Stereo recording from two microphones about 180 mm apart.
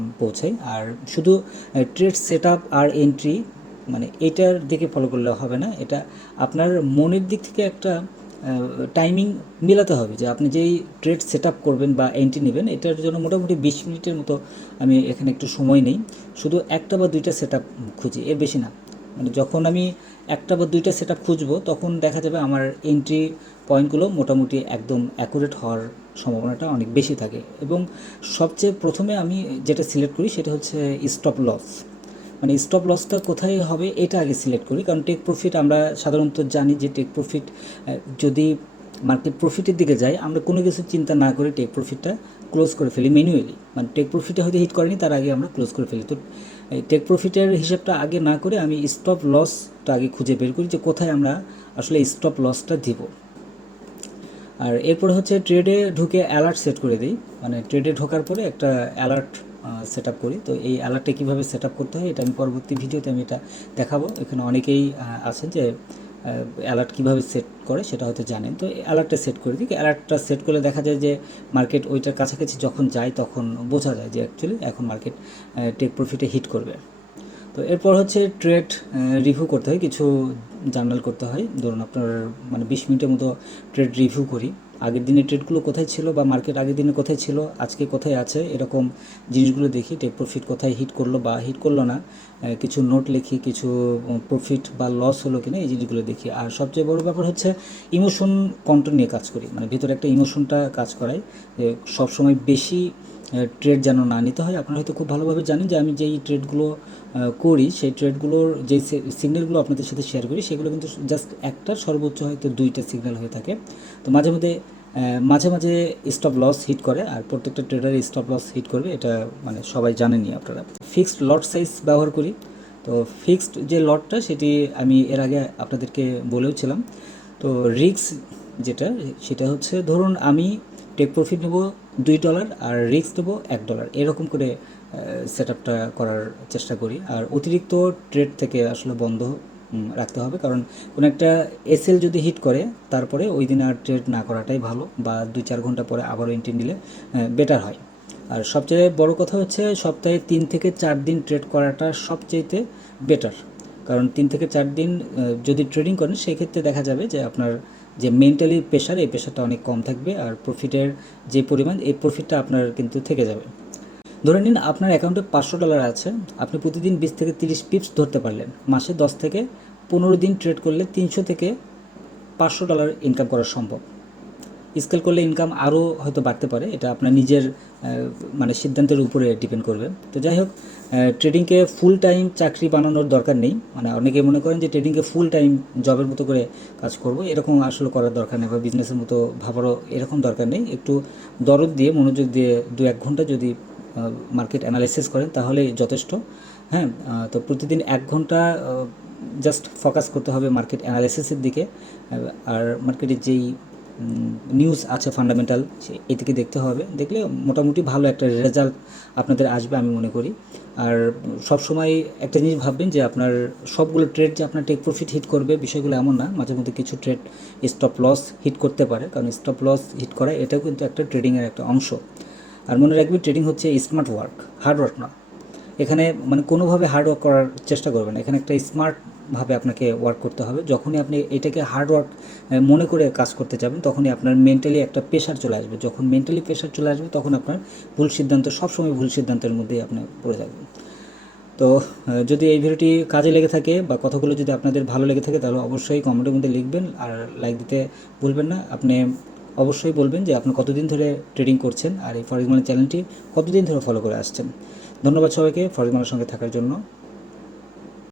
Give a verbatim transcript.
পৌঁছাই। আর শুধু trade set up আর entry মানে এটার দিকে ফলো করলে হবে না, এটা আপনার মনের দিক থেকে একটা টাইমিং মেলাতে হবে যে আপনি যেই ট্রেড সেট আপ করবেন বা এন্ট্রি নেবেন এটার জন্য মোটামুটি বিশ মিনিটের মতো আমি এখানে একটু সময় নেই, শুধু একটা বা দুইটা সেট আপ খুঁজি, এর বেশি না। মানে যখন আমি একটা বা দুইটা সেট আপ খুঁজবো তখন দেখা যাবে আমার এন্ট্রি পয়েন্টগুলো মোটামুটি একদম অ্যাকুরেট হওয়ার সম্ভাবনাটা অনেক বেশি থাকে। এবং সবচেয়ে প্রথমে আমি যেটা সিলেক্ট করি সেটা হচ্ছে স্টপ লস, মানে স্টপ লসটা কোথায় হবে এটা আগে সিলেক্ট করি। কারণ টেক প্রফিট আমরা সাধারণত জানি যে টেক প্রফিট যদি মার্কেট প্রফিটের দিকে যায় আমরা কোনো কিছু চিন্তা না করে টেক প্রফিটটা ক্লোজ করে ফেলি ম্যানুয়ালি, মানে টেক প্রফিটে হয়তো হিট করেনি তার আগে আমরা ক্লোজ করে ফেলি। তো টেক প্রফিটের হিসাবটা আগে না করে আমি স্টপ লসটা আগে খুঁজে বের করি যে কোথায় আমরা আসলে স্টপ লসটা দিব। আর এরপরে হচ্ছে ট্রেডে ঢুকে অ্যালার্ট সেট করে দিই, মানে ট্রেডে ঢোকার পরে একটা অ্যালার্ট সেট আপ করি। তো এই অ্যালার্টটা কীভাবে সেট আপ করতে হয় এটা আমি পরবর্তী ভিডিওতে আমি এটা দেখাবো। এখানে অনেকেই আছেন যে অ্যালার্ট কীভাবে সেট করে সেটা হয়তো জানেন। তো অ্যালার্টটা সেট করে দিই, অ্যালার্টটা সেট করলে দেখা যায় যে মার্কেট ওইটার কাছাকাছি যখন যায় তখন বোঝা যায় যে অ্যাকচুয়ালি এখন মার্কেট টেক প্রফিটে হিট করবে। তো এরপর হচ্ছে ট্রেড রিভিউ করতে হয়, কিছু জার্নাল করতে হয়। ধরুন আপনার মানে বিশ মিনিটের মতো ট্রেড রিভিউ করি, আগের দিনের ট্রেডগুলো কোথায় ছিল বা মার্কেট আগের দিনে কোথায় ছিল আজকে কোথায় আছে এরকম জিনিসগুলো দেখি। টেক প্রফিট কোথায় হিট করলো বা হিট করলো না, কিছু নোট লিখি, কিছু প্রফিট বা লস হলো কিনা এই জিনিসগুলো দেখি। আর সবচেয়ে বড় ব্যাপার হচ্ছে ইমোশন কন্ট্রোল নিয়ে কাজ করি, মানে ভিতরে একটা ইমোশনটা কাজ করায় যে সবসময় বেশি ট্রেড যেন না নিতে হয়। আপনারা হয়তো খুব ভালোভাবে জানেন যে আমি যেই ট্রেডগুলো করি সেই ট্রেডগুলোর যে সিগন্যালগুলো আপনাদের সাথে শেয়ার করি সেগুলো কিন্তু জাস্ট একটা সর্বোচ্চ হয়তো দুইটা সিগন্যাল হয়ে থাকে। তো মাঝে মধ্যে মাঝে মাঝে স্টপ লস হিট করে, আর প্রত্যেকটা ট্রেডার স্টপ লস হিট করবে এটা মানে সবাই জানেনই আপনারা। ফিক্সড লট সাইজ ব্যবহার করি, তো ফিক্সড যে লটটা সেটি আমি এর আগে আপনাদেরকে বলেও ছিলাম। তো রিস্ক যেটা সেটা হচ্ছে ধরুন আমি টেক প্রফিট নেব দুই ডলার আর রিস্ক নেব এক ডলার, এরকম করে সেট আপটা করার চেষ্টা করি। আর অতিরিক্ত ট্রেড থেকে আসলে বন্ধ রাখতে হবে, কারণ কোনো একটা এসএল যদি হিট করে তারপরে ওই দিন আর ট্রেড না করাটাই ভালো, বা দুই চার ঘন্টা পরে আবারও এন্ট্রি নিলে বেটার হয়। আর সবচেয়ে বড় কথা হচ্ছে সপ্তাহে তিন থেকে চার দিন ট্রেড করাটা সবচেয়েতে বেটার, কারণ তিন থেকে চার দিন যদি ট্রেডিং করেন সেই ক্ষেত্রে দেখা যাবে যে আপনার যে মেন্টালি প্রেশার এই প্রেশারটা অনেক কম থাকবে, আর প্রফিটের যে পরিমাণ এই প্রফিটটা আপনার কিন্তু থেকে যাবে। ধরে নিন আপনার অ্যাকাউন্টে পাঁচশো ডলার আছে, আপনি প্রতিদিন বিশ থেকে তিরিশ পিপস ধরতে পারলেন, মাসে দশ থেকে পনেরো দিন ট্রেড করলে তিনশো থেকে পাঁচশো ডলার ইনকাম করা সম্ভব। স্কেল করলে ইনকাম আরও হয়তো বাড়তে পারে, এটা আপনার নিজের মানে সিদ্ধান্তের উপরে ডিপেন্ড করবে। তো যাই হোক, ট্রেডিংকে ফুল টাইম চাকরি বানানোর দরকার নেই, মানে অনেকে মনে করেন যে ট্রেডিংকে ফুল টাইম জবের মতো করে কাজ করব, এরকম আসলে করার দরকার নেই, বা বিজনেসের মতো ভাবারও এরকম দরকার নেই। একটু দরদ দিয়ে মনোযোগ দিয়ে দু এক ঘন্টা যদি মার্কেট অ্যানালাইসিস করেন তাহলে যথেষ্ট। হ্যাঁ, তো প্রতিদিন এক ঘন্টা জাস্ট ফোকাস করতে হবে মার্কেট অ্যানালাইসিসের দিকে, আর মার্কেটের যেই নিউজ আছে ফান্ডামেন্টাল এদিকে দেখতে হবে, দেখলে মোটামুটি ভালো একটা রেজাল্ট আপনাদের আসবে আমি মনে করি। আর সব সময় একটা জিনিস ভাববেন যে আপনার সবগুলো ট্রেড যে আপনার টেক প্রফিট হিট করবে বিষয়গুলো এমন না, মাঝে মধ্যে কিছু ট্রেড স্টপ লস হিট করতে পারে, কারণ স্টপ লস হিট করা এটাও কিন্তু একটা ট্রেডিংয়ের একটা অংশ। আর মনে রাখবেন ট্রেডিং হচ্ছে স্মার্ট ওয়ার্ক, হার্ড ওয়ার্ক না। এখানে মানে কোনোভাবে হার্ড ওয়ার্ক করার চেষ্টা করবেন, এখানে একটা স্মার্টভাবে আপনাকে ওয়ার্ক করতে হবে। যখনই আপনি এটাকে হার্ড ওয়ার্ক মনে করে কাজ করতে যাবেন তখনই আপনার মেন্টালি একটা প্রেশার চলে আসবে, যখন মেন্টালি প্রেশার চলে আসবে তখন আপনার ভুল সিদ্ধান্ত, সবসময় ভুল সিদ্ধান্তের মধ্যেই আপনি পড়ে যাবেন। তো যদি এই ভিডিওটি কাজে লেগে থাকে বা কথাগুলো যদি আপনাদের ভালো লেগে থাকে তাহলে অবশ্যই কমেন্টের মধ্যে লিখবেন, আর লাইক দিতে ভুলবেন না। আপনি অবশ্যই বলবেন যে আপনি কতদিন ধরে ট্রেডিং করছেন আর এই ফরেক্স মানি চ্যানেলটি কতদিন ধরে ফলো করে আসছেন। ধন্যবাদ সবাইকে ফরেক্স মানির সঙ্গে থাকার জন্য।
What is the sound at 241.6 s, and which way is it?
Speech, 40° left (ahead or behind).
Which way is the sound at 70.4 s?
40° left (ahead or behind).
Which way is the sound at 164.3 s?
40° left (ahead or behind).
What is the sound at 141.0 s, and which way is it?
Speech, 40° left (ahead or behind).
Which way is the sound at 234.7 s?
35° left (ahead or behind).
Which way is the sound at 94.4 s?
40° left (ahead or behind).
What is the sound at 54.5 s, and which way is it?
Speech, 35° left (ahead or behind).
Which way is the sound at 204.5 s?
40° left (ahead or behind).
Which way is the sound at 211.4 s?
40° left (ahead or behind).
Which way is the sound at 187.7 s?
40° left (ahead or behind).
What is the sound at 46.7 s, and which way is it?
Speech, 35° left (ahead or behind).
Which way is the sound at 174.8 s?
40° left (ahead or behind).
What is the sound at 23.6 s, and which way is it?
Speech, 35° left (ahead or behind).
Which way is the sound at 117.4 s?
40° left (ahead or behind).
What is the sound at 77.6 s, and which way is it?
Speech, 40° left (ahead or behind).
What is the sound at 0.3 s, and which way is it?
Speech, 35° left (ahead or behind).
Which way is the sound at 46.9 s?
45° left (ahead or behind).